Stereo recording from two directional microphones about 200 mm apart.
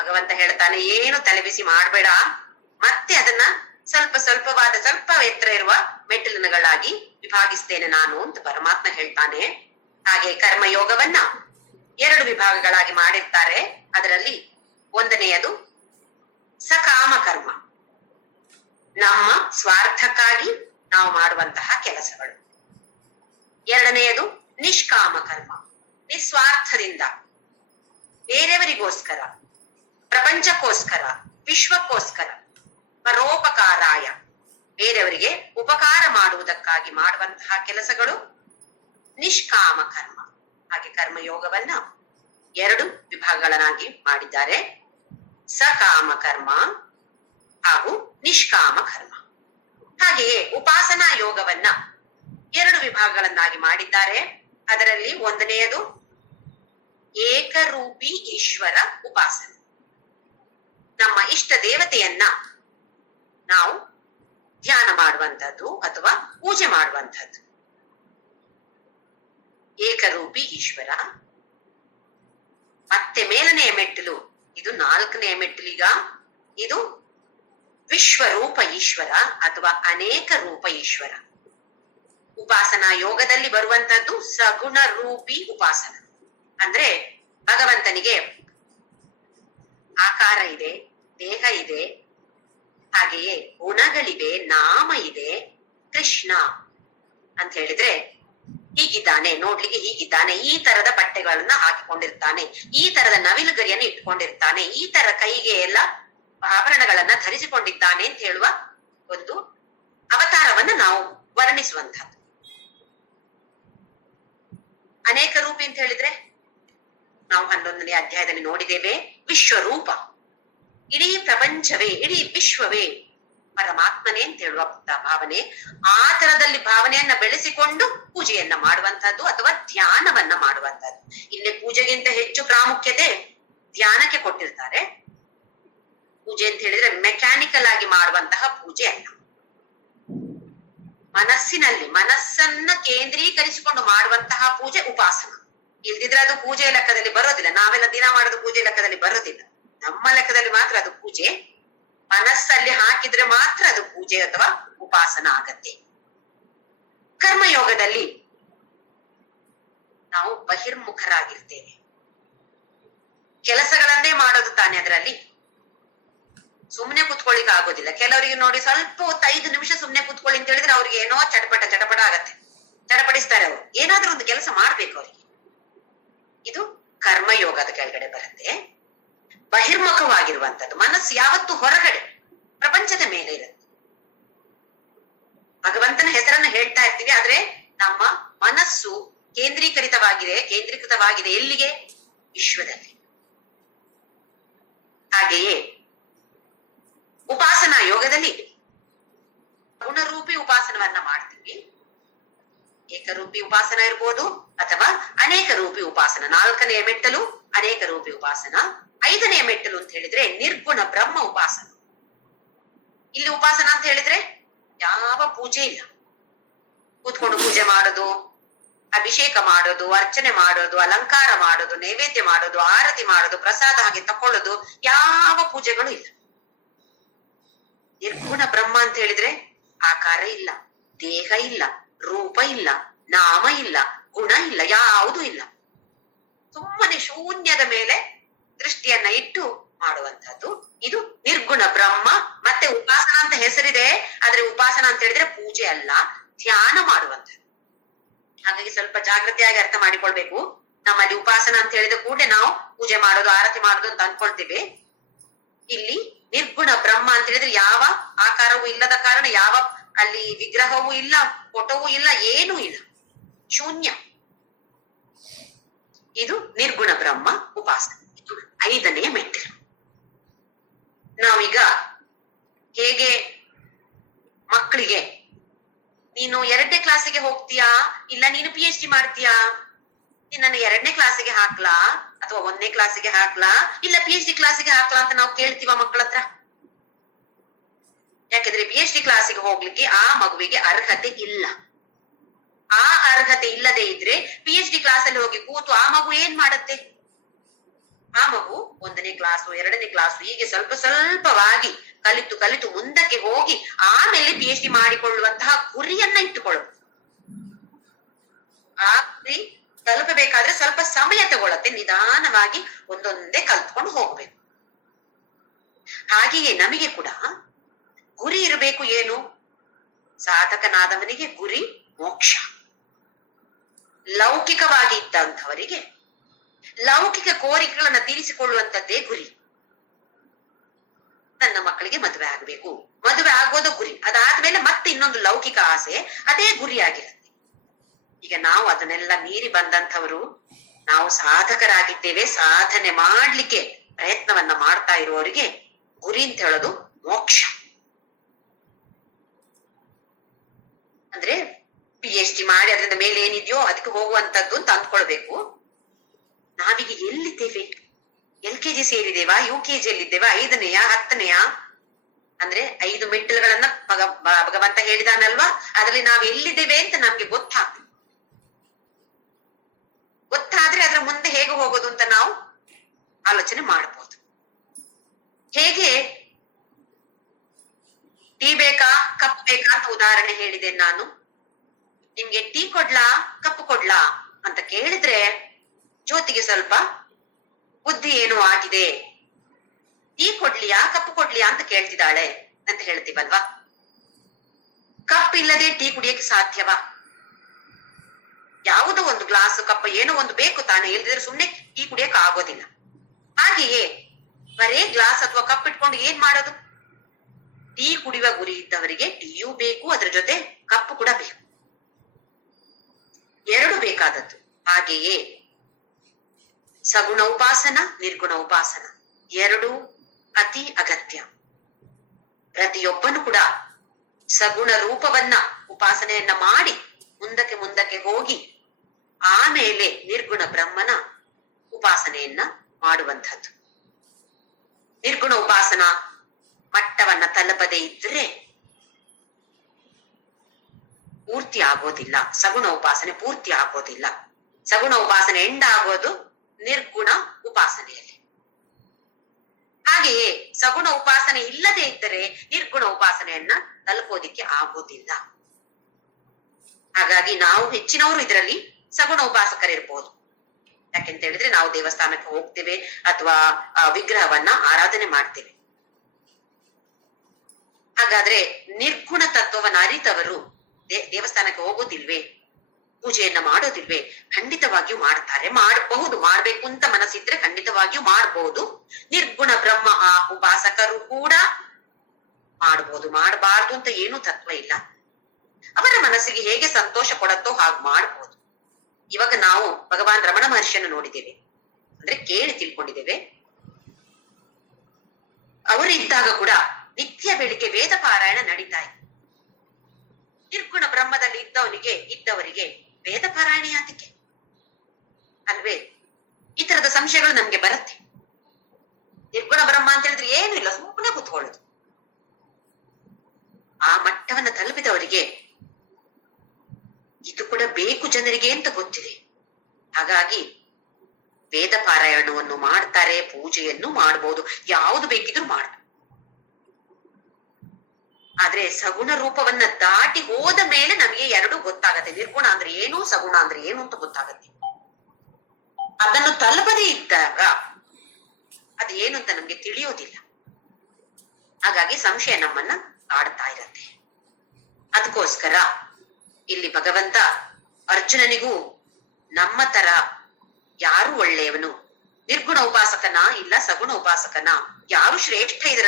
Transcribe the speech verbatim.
ಭಗವಂತ ಹೇಳ್ತಾನೆ, ಏನು ತಲೆ ಬಿಸಿ ಮಾಡ್ಬೇಡ, ಮತ್ತೆ ಅದನ್ನ ಸ್ವಲ್ಪ ಸ್ವಲ್ಪವಾದ ಸ್ವಲ್ಪ ಎತ್ತರ ಇರುವ ಮೆಟ್ಟಿಲುಗಳಾಗಿ ವಿಭಾಗಿಸ್ತೇನೆ ನಾನು ಅಂತ ಪರಮಾತ್ಮ ಹೇಳ್ತಾನೆ. ಹಾಗೆ ಕರ್ಮಯೋಗವನ್ನ ಎರಡು ವಿಭಾಗಗಳಾಗಿ ಮಾಡಿರ್ತಾರೆ. ಅದರಲ್ಲಿ ಒಂದನೆಯದು ಸಕಾಮ ಕರ್ಮ, ನಮ್ಮ ಸ್ವಾರ್ಥಕ್ಕಾಗಿ ನಾವು ಮಾಡುವಂತಹ ಕೆಲಸಗಳು. ಎರಡನೆಯದು ನಿಷ್ಕಾಮ ಕರ್ಮ, ನಿಸ್ವಾರ್ಥದಿಂದ ಬೇರೆಯವರಿಗೋಸ್ಕರ, ಪ್ರಪಂಚಕ್ಕೋಸ್ಕರ, ವಿಶ್ವಕ್ಕೋಸ್ಕರ, ಪರೋಪಕಾರಾಯ, ಬೇರೆಯವರಿಗೆ ಉಪಕಾರ ಮಾಡುವುದಕ್ಕಾಗಿ ಮಾಡುವಂತಹ ಕೆಲಸಗಳು ನಿಷ್ಕಾಮ ಕರ್ಮ. ಹಾಗೆ ಕರ್ಮಯೋಗವನ್ನ ಎರಡು ವಿಭಾಗಗಳನ್ನಾಗಿ ಮಾಡಿದ್ದಾರೆ, ಸಕಾಮ ಕರ್ಮ ಹಾಗೂ ನಿಷ್ಕಾಮ ಕರ್ಮ. ಹಾಗೆಯೇ ಉಪಾಸನಾ ಯೋಗವನ್ನ ಎರಡು ವಿಭಾಗಗಳನ್ನಾಗಿ ಮಾಡಿದ್ದಾರೆ. ಅದರಲ್ಲಿ ಒಂದನೆಯದು ಏಕರೂಪಿ ಈಶ್ವರ ಉಪಾಸನೆ, ನಮ್ಮ ಇಷ್ಟ ದೇವತೆಯನ್ನ ನಾವು ಧ್ಯಾನ ಮಾಡುವಂಥದ್ದು ಅಥವಾ ಪೂಜೆ ಮಾಡುವಂಥದ್ದು. ಏಕರೂಪಿ ಈಶ್ವರ. ಮತ್ತೆ ಮೇಲನೆಯ ಮೆಟ್ಟಿಲು, ಇದು ನಾಲ್ಕನೆಯ ಮೆಟ್ಟಿಲಿಗ, ಇದು ವಿಶ್ವರೂಪ ಈಶ್ವರ ಅಥವಾ ಅನೇಕ ರೂಪ ಈಶ್ವರ. ಉಪಾಸನಾ ಯೋಗದಲ್ಲಿ ಬರುವಂತದ್ದು ಸಗುಣ ರೂಪಿ ಉಪಾಸನ. ಅಂದ್ರೆ ಭಗವಂತನಿಗೆ ಆಕಾರ ಇದೆ, ದೇಹ ಇದೆ, ಹಾಗೆಯೇ ಗುಣಗಳಿವೆ, ನಾಮ ಇದೆ. ಕೃಷ್ಣ ಅಂತ ಹೇಳಿದ್ರೆ ಹೀಗಿದ್ದಾನೆ, ನೋಡ್ಲಿಕ್ಕೆ ಹೀಗಿದ್ದಾನೆ, ಈ ತರದ ಬಟ್ಟೆಗಳನ್ನ ಹಾಕಿಕೊಂಡಿರ್ತಾನೆ, ಈ ತರದ ನವಿಲುಗರಿಯನ್ನು ಇಟ್ಕೊಂಡಿರ್ತಾನೆ, ಈ ತರ ಕೈಗೆ ಎಲ್ಲ ಆಭರಣಗಳನ್ನ ಧರಿಸಿಕೊಂಡಿದ್ದಾನೆ ಅಂತ ಹೇಳುವ ಒಂದು ಅವತಾರವನ್ನ ನಾವು ವರ್ಣಿಸುವಂತಹದ್ದು. ಅನೇಕ ರೂಪಿ ಅಂತ ಹೇಳಿದ್ರೆ ನಾವು ಹನ್ನೊಂದನೇ ಅಧ್ಯಾಯದಲ್ಲಿ ನೋಡಿದ್ದೇವೆ, ವಿಶ್ವರೂಪ. ಇಡೀ ಪ್ರಪಂಚವೇ, ಇಡೀ ವಿಶ್ವವೇ ಪರಮಾತ್ಮನೇ ಅಂತ ಹೇಳುವ ಭಾವನೆ. ಆ ತರದಲ್ಲಿ ಭಾವನೆಯನ್ನ ಬೆಳೆಸಿಕೊಂಡು ಪೂಜೆಯನ್ನ ಮಾಡುವಂತಹದ್ದು ಅಥವಾ ಧ್ಯಾನವನ್ನ ಮಾಡುವಂತಹದ್ದು. ಇಲ್ಲಿ ಪೂಜೆಗಿಂತ ಹೆಚ್ಚು ಪ್ರಾಮುಖ್ಯತೆ ಧ್ಯಾನಕ್ಕೆ ಕೊಟ್ಟಿರ್ತಾರೆ. ಪೂಜೆ ಅಂತ ಹೇಳಿದ್ರೆ ಮೆಕ್ಯಾನಿಕಲ್ ಆಗಿ ಮಾಡುವಂತಹ ಪೂಜೆ ಅಲ್ಲ, ಮನಸ್ಸಿನಲ್ಲಿ ಮನಸ್ಸನ್ನ ಕೇಂದ್ರೀಕರಿಸಿಕೊಂಡು ಮಾಡುವಂತಹ ಪೂಜೆ ಉಪಾಸನ. ಇಲ್ದಿದ್ರೆ ಅದು ಪೂಜೆ ಲೆಕ್ಕದಲ್ಲಿ ಬರೋದಿಲ್ಲ. ನಾವೆಲ್ಲ ದಿನ ಮಾಡೋದು ಪೂಜೆ ಲೆಕ್ಕದಲ್ಲಿ ಬರೋದಿಲ್ಲ. ನಮ್ಮ ಲೆಕ್ಕದಲ್ಲಿ ಮಾತ್ರ ಅದು ಪೂಜೆ. ಮನಸ್ಸಲ್ಲಿ ಹಾಕಿದ್ರೆ ಮಾತ್ರ ಅದು ಪೂಜೆ ಅಥವಾ ಉಪಾಸನ ಆಗತ್ತೆ. ಕರ್ಮಯೋಗದಲ್ಲಿ ನಾವು ಬಹಿರ್ಮುಖರಾಗಿರ್ತೇವೆ, ಕೆಲಸಗಳನ್ನೇ ಮಾಡೋದು ತಾನೆ. ಅದರಲ್ಲಿ ಸುಮ್ನೆ ಕುತ್ಕೊಳ್ಳಿಕ್ಕೆ ಆಗೋದಿಲ್ಲ. ಕೆಲವರಿಗೆ ನೋಡಿ ಸ್ವಲ್ಪ ಹೊತ್ತು ಐದು ನಿಮಿಷ ಸುಮ್ನೆ ಕುತ್ಕೊಳ್ಳಿ ಅಂತ ಹೇಳಿದ್ರೆ ಅವ್ರಿಗೆ ಏನೋ ಚಟಪಟ ಚಟಪಟ ಆಗತ್ತೆ, ಚಟಪಡಿಸ್ತಾರೆ. ಅವರು ಏನಾದ್ರೂ ಒಂದು ಕೆಲಸ ಮಾಡ್ಬೇಕು ಅವರಿಗೆ. ಇದು ಕರ್ಮಯೋಗದ ಕೆಳಗಡೆ ಬರುತ್ತೆ. ಬಹಿರ್ಮುಖವಾಗಿರುವಂತದ್ದು, ಮನಸ್ಸು ಯಾವತ್ತೂ ಹೊರಗಡೆ ಪ್ರಪಂಚದ ಮೇಲೆ ಇರುತ್ತೆ. ಭಗವಂತನ ಹೆಸರನ್ನು ಹೇಳ್ತಾ ಇರ್ತೀವಿ, ಆದ್ರೆ ನಮ್ಮ ಮನಸ್ಸು ಕೇಂದ್ರೀಕರಿತವಾಗಿದೆ ಕೇಂದ್ರೀಕೃತವಾಗಿದೆ ಎಲ್ಲಿಗೆ? ವಿಶ್ವದಲ್ಲಿ. ಹಾಗೆಯೇ ಉಪಾಸನಾ ಯೋಗದಲ್ಲಿ ಗುಣರೂಪಿ ಉಪಾಸನವನ್ನ ಮಾಡ್ತೀವಿ. ಏಕರೂಪಿ ಉಪಾಸನ ಇರ್ಬೋದು ಅಥವಾ ಅನೇಕ ರೂಪಿ ಉಪಾಸನ. ನಾಲ್ಕನೆಯ ಮೆಟ್ಟಲು ಅನೇಕ ರೂಪಿ ಉಪಾಸನ. ಐದನೆಯ ಮೆಟ್ಟಲು ಅಂತ ಹೇಳಿದ್ರೆ ನಿರ್ಗುಣ ಬ್ರಹ್ಮ ಉಪಾಸನ. ಇಲ್ಲಿ ಉಪಾಸನ ಅಂತ ಹೇಳಿದ್ರೆ ಯಾವ ಪೂಜೆ ಇಲ್ಲ. ಕೂತ್ಕೊಂಡು ಪೂಜೆ ಮಾಡೋದು, ಅಭಿಷೇಕ ಮಾಡೋದು, ಅರ್ಚನೆ ಮಾಡೋದು, ಅಲಂಕಾರ ಮಾಡೋದು, ನೈವೇದ್ಯ ಮಾಡೋದು, ಆರತಿ ಮಾಡೋದು, ಪ್ರಸಾದ ಹಾಗೆ ತಕೊಳ್ಳೋದು, ಯಾವ ಪೂಜೆಗಳು ಇಲ್ಲ. ನಿರ್ಗುಣ ಬ್ರಹ್ಮ ಅಂತ ಹೇಳಿದ್ರೆ ಆಕಾರ ಇಲ್ಲ, ದೇಹ ಇಲ್ಲ, ರೂಪ ಇಲ್ಲ, ನಾಮ ಇಲ್ಲ, ಗುಣ ಇಲ್ಲ, ಯಾವುದೂ ಇಲ್ಲ. ಸುಮ್ಮನೆ ಶೂನ್ಯದ ಮೇಲೆ ದೃಷ್ಟಿಯನ್ನ ಇಟ್ಟು ಮಾಡುವಂತಹದ್ದು ಇದು ನಿರ್ಗುಣ ಬ್ರಹ್ಮ. ಮತ್ತೆ ಉಪಾಸನ ಅಂತ ಹೆಸರಿದೆ, ಆದ್ರೆ ಉಪಾಸನ ಅಂತ ಹೇಳಿದ್ರೆ ಪೂಜೆ ಅಲ್ಲ, ಧ್ಯಾನ ಮಾಡುವಂಥದ್ದು. ಹಾಗಾಗಿ ಸ್ವಲ್ಪ ಜಾಗೃತಿಯಾಗಿ ಅರ್ಥ ಮಾಡಿಕೊಳ್ಬೇಕು. ನಮ್ಮಲ್ಲಿ ಉಪಾಸನ ಅಂತ ಹೇಳಿದ ಕೂಡಲೇ ನಾವು ಪೂಜೆ ಮಾಡೋದು, ಆರತಿ ಮಾಡೋದು ಅಂತ ಅನ್ಕೊಳ್ತೇವೆ. ಇಲ್ಲಿ ನಿರ್ಗುಣ ಬ್ರಹ್ಮ ಅಂತ ಹೇಳಿದ್ರೆ ಯಾವ ಆಕಾರವೂ ಇಲ್ಲದ ಕಾರಣ ಯಾವ ಅಲ್ಲಿ ವಿಗ್ರಹವೂ ಇಲ್ಲ, ಫೋಟೋವೂ ಇಲ್ಲ, ಏನೂ ಇಲ್ಲ, ಶೂನ್ಯ. ಇದು ನಿರ್ಗುಣ ಬ್ರಹ್ಮ ಉಪಾಸನೆ. ಇದು ಐದನೆಯ ಮೆಟ್ಟಿಲು. ನಾವೀಗ ಹೇಗೆ ಮಕ್ಕಳಿಗೆ ನೀನು ಎರಡನೇ ಕ್ಲಾಸಿಗೆ ಹೋಗ್ತೀಯಾ, ಇಲ್ಲ ನೀನು ಪಿ ಎಚ್ ಡಿ ಮಾಡ್ತೀಯಾ, ನಿನ್ನನ್ನು ಎರಡನೇ ಕ್ಲಾಸಿಗೆ ಹಾಕ್ಲಾ ಅಥವಾ ಒಂದನೇ ಕ್ಲಾಸಿಗೆ ಹಾಕ್ಲಾ ಇಲ್ಲ ಪಿ ಎಚ್ ಡಿ ಕ್ಲಾಸಿಗೆ ಹಾಕ್ಲಾ ಅಂತ ನಾವು ಕೇಳ್ತೀವ ಮಕ್ಕಳ ಹತ್ರ. ಯಾಕಂದ್ರೆ ಪಿ ಎಚ್ ಡಿ ಕ್ಲಾಸಿಗೆ ಹೋಗ್ಲಿಕ್ಕೆ ಆ ಮಗುವಿಗೆ ಅರ್ಹತೆ ಇಲ್ಲ. ಆ ಅರ್ಹತೆ ಇಲ್ಲದೆ ಇದ್ರೆ ಪಿ ಎಚ್ ಡಿ ಕ್ಲಾಸ್ ಅಲ್ಲಿ ಹೋಗಿ ಕೂತು ಆ ಮಗು ಏನ್ ಮಾಡುತ್ತೆ? ಆ ಮಗು ಒಂದನೇ ಕ್ಲಾಸು ಎರಡನೇ ಕ್ಲಾಸು ಹೀಗೆ ಸ್ವಲ್ಪ ಸ್ವಲ್ಪವಾಗಿ ಕಲಿತು ಕಲಿತು ಮುಂದಕ್ಕೆ ಹೋಗಿ ಆಮೇಲೆ ಪಿ ಎಚ್ ಡಿ ಮಾಡಿಕೊಳ್ಳುವಂತಹ ಗುರಿಯನ್ನ ಇಟ್ಟುಕೊಳ್ಳುದು. ಆ ಗುರಿ ತಲುಪಬೇಕಾದ್ರೆ ಸ್ವಲ್ಪ ಸಮಯ ತಗೊಳತ್ತೆ. ನಿಧಾನವಾಗಿ ಒಂದೊಂದೇ ಕಲ್ತ್ಕೊಂಡು ಹೋಗ್ಬೇಕು. ಹಾಗೆಯೇ ನಮಗೆ ಕೂಡ ಗುರಿ ಇರಬೇಕು. ಏನು? ಸಾಧಕನಾದವನಿಗೆ ಗುರಿ ಮೋಕ್ಷ. ಲೌಕಿಕವಾಗಿ ಇದ್ದಂಥವರಿಗೆ ಲೌಕಿಕ ಕೋರಿಕೆಗಳನ್ನ ತೀರಿಸಿಕೊಳ್ಳುವಂತದ್ದೇ ಗುರಿ. ನನ್ನ ಮಕ್ಕಳಿಗೆ ಮದುವೆ ಆಗ್ಬೇಕು, ಮದುವೆ ಆಗೋದು ಗುರಿ. ಅದಾದ್ಮೇಲೆ ಮತ್ತೆ ಇನ್ನೊಂದು ಲೌಕಿಕ ಆಸೆ, ಅದೇ ಗುರಿಯಾಗಿರುತ್ತೆ. ಈಗ ನಾವು ಅದನ್ನೆಲ್ಲ ಮೀರಿ ಬಂದಂಥವರು, ನಾವು ಸಾಧಕರಾಗಿದ್ದೇವೆ. ಸಾಧನೆ ಮಾಡ್ಲಿಕ್ಕೆ ಪ್ರಯತ್ನವನ್ನ ಮಾಡ್ತಾ ಇರುವವರಿಗೆ ಗುರಿ ಅಂತ ಹೇಳೋದು ಮೋಕ್ಷ. ಅಂದ್ರೆ ಪಿ ಎಚ್ ಡಿ ಮಾಡಿ ಅದರಿಂದ ಮೇಲೆ ಏನಿದೆಯೋ ಅದಕ್ಕೆ ಹೋಗುವಂತದ್ದು ಅಂತ ಅಂದ್ಕೊಳ್ಬೇಕು. ನಾವೀಗ ಎಲ್ಲಿದ್ದೇವೆ? L K G ಸೇರಿದ್ದೇವಾ? U K G ಯಲ್ಲಿದ್ದೇವಾ? ಐದನೆಯ ಹತ್ತನೆಯ ಅಂದ್ರೆ ಐದು ಮೆಟ್ಟಿಲುಗಳನ್ನ ಭಗ ಭಗವಂತ ಹೇಳಿದಾನಲ್ವಾ, ಅದ್ರಲ್ಲಿ ನಾವ್ ಎಲ್ಲಿದ್ದೇವೆ ಅಂತ ನಮ್ಗೆ ಗೊತ್ತಾಗ್ತದೆ. ಗೊತ್ತಾದ್ರೆ ಅದ್ರ ಮುಂದೆ ಹೇಗೆ ಹೋಗೋದು ಅಂತ ನಾವು ಆಲೋಚನೆ ಮಾಡ್ಬೋದು. ಹೇಗೆ ಟೀ ಬೇಕಾ ಕಪ್ ಬೇಕಾ ಅಂತ ಉದಾಹರಣೆ ಹೇಳಿದೆ ನಾನು. ನಿಮ್ಗೆ ಟೀ ಕೊಡ್ಲಾ ಕಪ್ಪು ಕೊಡ್ಲಾ ಅಂತ ಕೇಳಿದ್ರೆ ಜ್ಯೋತಿಗೆ ಸ್ವಲ್ಪ ಬುದ್ಧಿ ಏನೋ ಆಗಿದೆ. ಟೀ ಕೊಡ್ಲಿಯಾ ಕಪ್ಪು ಕೊಡ್ಲಿಯಾ ಅಂತ ಕೇಳ್ತಿದ್ದಾಳೆ ಅಂತ ಹೇಳ್ತೀವಲ್ವಾ. ಕಪ್ ಇಲ್ಲದೆ ಟೀ ಕುಡಿಯಕ್ಕೆ ಸಾಧ್ಯವಾ? ಯಾವುದೋ ಒಂದು ಗ್ಲಾಸ್ ಕಪ್ ಏನೋ ಒಂದು ಬೇಕು ತಾನೆ, ಇಲ್ದಿದ್ರೆ ಸುಮ್ನೆ ಟೀ ಕುಡಿಯಕ್ ಆಗೋದಿಲ್ಲ. ಹಾಗೆಯೇ ಬರೇ ಗ್ಲಾಸ್ ಅಥವಾ ಕಪ್ ಇಟ್ಕೊಂಡು ಏನ್ ಮಾಡೋದು? ಟೀ ಕುಡಿಯುವ ಗುರಿ ಇದ್ದವರಿಗೆ ಟೀಯೂ ಬೇಕು, ಅದ್ರ ಜೊತೆ ಕಪ್ಪು ಕೂಡ ಬೇಕು, ಎರಡು ಬೇಕಾದದ್ದು. ಹಾಗೆಯೇ ಸಗುಣ ಉಪಾಸನ ನಿರ್ಗುಣ ಉಪಾಸನ ಎರಡು ಅತಿ ಅಗತ್ಯ. ಪ್ರತಿಯೊಬ್ಬನು ಕೂಡ ಸಗುಣ ರೂಪವನ್ನ ಉಪಾಸನೆಯನ್ನ ಮಾಡಿ ಮುಂದಕ್ಕೆ ಮುಂದಕ್ಕೆ ಹೋಗಿ ಆಮೇಲೆ ನಿರ್ಗುಣ ಬ್ರಹ್ಮನ ಉಪಾಸನೆಯನ್ನ ಮಾಡುವಂಥದ್ದು. ನಿರ್ಗುಣ ಉಪಾಸನ ಮಟ್ಟವನ್ನ ತಲುಪದೇ ಇದ್ರೆ ಪೂರ್ತಿ ಆಗೋದಿಲ್ಲ. ಸಗುಣ ಉಪಾಸನೆ ಪೂರ್ತಿ ಆಗೋದಿಲ್ಲ. ಸಗುಣ ಉಪಾಸನೆ ಎಂಡ್ ಆಗೋದು ನಿರ್ಗುಣ ಉಪಾಸನೆಯಲ್ಲಿ. ಹಾಗೆಯೇ ಸಗುಣ ಉಪಾಸನೆ ಇಲ್ಲದೆ ಇದ್ದರೆ ನಿರ್ಗುಣ ಉಪಾಸನೆಯನ್ನ ತಲುಪೋದಿಕ್ಕೆ ಆಗೋದಿಲ್ಲ. ಹಾಗಾಗಿ ನಾವು ಹೆಚ್ಚಿನವರು ಇದರಲ್ಲಿ ಸಗುಣ ಉಪಾಸಕರಿರ್ಬೋದು. ಯಾಕೆಂತ ಹೇಳಿದ್ರೆ ನಾವು ದೇವಸ್ಥಾನಕ್ಕೆ ಹೋಗ್ತೇವೆ ಅಥವಾ ವಿಗ್ರಹವನ್ನ ಆರಾಧನೆ ಮಾಡ್ತೇವೆ. ಹಾಗಾದ್ರೆ ನಿರ್ಗುಣ ತತ್ವವನ್ನ ಅರಿತವರು ದೇವಸ್ಥಾನಕ್ಕೆ ಹೋಗೋದಿಲ್ವೇ? ಪೂಜೆಯನ್ನ ಮಾಡೋದಿಲ್ವೇ? ಖಂಡಿತವಾಗಿಯೂ ಮಾಡ್ತಾರೆ, ಮಾಡಬಹುದು. ಮಾಡ್ಬೇಕು ಅಂತ ಮನಸ್ಸಿದ್ರೆ ಖಂಡಿತವಾಗಿಯೂ ಮಾಡಬಹುದು. ನಿರ್ಗುಣ ಬ್ರಹ್ಮ ಆ ಉಪಾಸಕರು ಕೂಡ ಮಾಡಬಹುದು. ಮಾಡಬಾರ್ದು ಅಂತ ಏನೂ ತತ್ವ ಇಲ್ಲ. ಅವರ ಮನಸ್ಸಿಗೆ ಹೇಗೆ ಸಂತೋಷ ಕೊಡತ್ತೋ ಹಾಗೆ ಮಾಡಬಹುದು. ಇವಾಗ ನಾವು ಭಗವಾನ್ ರಮಣ ಮಹರ್ಷಿಯನ್ನು ನೋಡಿದ್ದೇವೆ, ಅಂದ್ರೆ ಕೇಳಿ ತಿಳ್ಕೊಂಡಿದ್ದೇವೆ. ಅವರಿದ್ದಾಗ ಕೂಡ ನಿತ್ಯ ಬೆಳಿಗ್ಗೆ ವೇದ ಪಾರಾಯಣ ನಡೀತಾ ಇತ್ತು. ನಿರ್ಗುಣ ಬ್ರಹ್ಮದಲ್ಲಿ ಇದ್ದವನಿಗೆ ಇದ್ದವರಿಗೆ ವೇದ ಪಾರಾಯಣ ಯಾತಕ್ಕೆ ಅಲ್ವೇ? ಈ ತರದ ಸಂಶಯಗಳು ನಮ್ಗೆ ಬರುತ್ತೆ. ನಿರ್ಗುಣ ಬ್ರಹ್ಮ ಅಂತ ಹೇಳಿದ್ರೆ ಏನು ಇಲ್ಲ, ಸುಮ್ಮನೆ ಕೂತ್ಕೊಳ್ಳೋದು. ಆ ಮಟ್ಟವನ್ನ ತಲುಪಿದವರಿಗೆ ಇದು ಕೂಡ ಬೇಕು ಜನರಿಗೆ ಅಂತ ಗೊತ್ತಿದೆ. ಹಾಗಾಗಿ ವೇದ ಪಾರಾಯಣವನ್ನು ಮಾಡ್ತಾರೆ, ಪೂಜೆಯನ್ನು ಮಾಡಬಹುದು, ಯಾವುದು ಬೇಕಿದ್ರು ಮಾಡ್ತಾರೆ. ಆದ್ರೆ ಸಗುಣ ರೂಪವನ್ನ ದಾಟಿ ಹೋದ ಮೇಲೆ ನಮಗೆ ಎರಡು ಗೊತ್ತಾಗತ್ತೆ. ನಿರ್ಗುಣ ಅಂದ್ರೆ ಏನು, ಸಗುಣ ಅಂದ್ರೆ ಏನು ಅಂತ ಗೊತ್ತಾಗತ್ತೆ. ಅದನ್ನು ತಲುಪದೇ ಇದ್ದಾಗ ಅದು ಏನು ಅಂತ ನಮ್ಗೆ ತಿಳಿಯೋದಿಲ್ಲ. ಹಾಗಾಗಿ ಸಂಶಯ ನಮ್ಮನ್ನ ಕಾಡ್ತಾ ಇರತ್ತೆ. ಅದಕ್ಕೋಸ್ಕರ ಇಲ್ಲಿ ಭಗವಂತ ಅರ್ಜುನನಿಗೂ ನಮ್ಮ ತರ ಯಾರು ಒಳ್ಳೆಯವನು, ನಿರ್ಗುಣ ಉಪಾಸಕನ ಇಲ್ಲ ಸಗುಣ ಉಪಾಸಕನ, ಯಾರು ಶ್ರೇಷ್ಠ ಇದರ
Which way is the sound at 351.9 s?
50° left (ahead or behind).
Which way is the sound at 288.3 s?
50° left (ahead or behind).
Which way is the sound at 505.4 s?
50° left (ahead or behind).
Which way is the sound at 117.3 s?
55° left (ahead or behind).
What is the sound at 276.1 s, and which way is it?
Speech, 50° left (ahead or behind).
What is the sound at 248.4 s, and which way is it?
Speech, 50° left (ahead or behind).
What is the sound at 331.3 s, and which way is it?
A woman's voice, 50° left (ahead or behind).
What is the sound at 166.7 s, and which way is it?
Speech, 50° left (ahead or behind).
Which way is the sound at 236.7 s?
55° left (ahead or behind).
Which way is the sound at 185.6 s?
50° left (ahead or behind).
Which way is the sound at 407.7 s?
50° left (ahead or behind).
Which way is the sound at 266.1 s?
50° left (ahead or behind).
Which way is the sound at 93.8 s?
55° left (ahead or behind).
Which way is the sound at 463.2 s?
50° left (ahead or behind).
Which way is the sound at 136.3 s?
50° left (ahead or behind).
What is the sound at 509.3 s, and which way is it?
Speech, 50° left (ahead or behind).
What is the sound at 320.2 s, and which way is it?
A woman's voice, 55° left (ahead or behind).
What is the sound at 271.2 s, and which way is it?
Speech, 55° left (ahead or behind).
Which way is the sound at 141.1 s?
50° left (ahead or behind).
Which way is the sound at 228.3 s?
55° left (ahead or behind).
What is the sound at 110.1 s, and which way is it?
A woman's voice, 50° left (ahead or behind).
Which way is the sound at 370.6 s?
50° left (ahead or behind).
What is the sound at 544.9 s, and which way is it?
A woman's voice, 55° left (ahead or behind).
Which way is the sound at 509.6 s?
55° left (ahead or behind).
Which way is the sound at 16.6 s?
50° left (ahead or behind).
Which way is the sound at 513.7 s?
55° left (ahead or behind).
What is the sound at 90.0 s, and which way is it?
A woman's voice, 50° left (ahead or behind).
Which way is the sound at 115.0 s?
50° left (ahead or behind).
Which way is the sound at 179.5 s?
50° left (ahead or behind).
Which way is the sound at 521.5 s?
50° left (ahead or behind).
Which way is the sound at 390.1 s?
50° left (ahead or behind).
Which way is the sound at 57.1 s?
50° left (ahead or behind).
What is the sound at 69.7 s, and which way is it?
A woman's voice, 50° left (ahead or behind).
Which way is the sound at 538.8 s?
50° left (ahead or behind).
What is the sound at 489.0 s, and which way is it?
A woman's voice, 50° left (ahead or behind).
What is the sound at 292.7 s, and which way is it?
A woman's voice, 55° left (ahead or behind).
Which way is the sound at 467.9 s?
55° left (ahead or behind).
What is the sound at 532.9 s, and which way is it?
A woman's voice, 50° left (ahead or behind).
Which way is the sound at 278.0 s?
55° left (ahead or behind).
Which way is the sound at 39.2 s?
50° left (ahead or behind).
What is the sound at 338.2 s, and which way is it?
A woman's voice, 50° left (ahead or behind).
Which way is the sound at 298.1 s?
55° left (ahead or behind).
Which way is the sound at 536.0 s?
50° left (ahead or behind).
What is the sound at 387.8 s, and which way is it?
A woman's voice, 50° left (ahead or behind).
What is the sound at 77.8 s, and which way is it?
A woman's voice, 50° left (ahead or behind).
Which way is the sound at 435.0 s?
50° left (ahead or behind).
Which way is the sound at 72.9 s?
50° left (ahead or behind).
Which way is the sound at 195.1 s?
50° left (ahead or behind).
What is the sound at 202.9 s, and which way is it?
Speech, 55° left (ahead or behind).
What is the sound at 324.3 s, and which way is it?
A woman's voice, 50° left (ahead or behind).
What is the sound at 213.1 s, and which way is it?
A woman's voice, 50° left (ahead or behind).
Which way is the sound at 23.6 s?
50° left (ahead or behind).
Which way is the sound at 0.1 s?
50° left (ahead or behind).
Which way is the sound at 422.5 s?
50° left (ahead or behind).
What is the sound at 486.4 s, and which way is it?
Speech, 50° left (ahead or behind).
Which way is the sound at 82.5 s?
50° left (ahead or behind).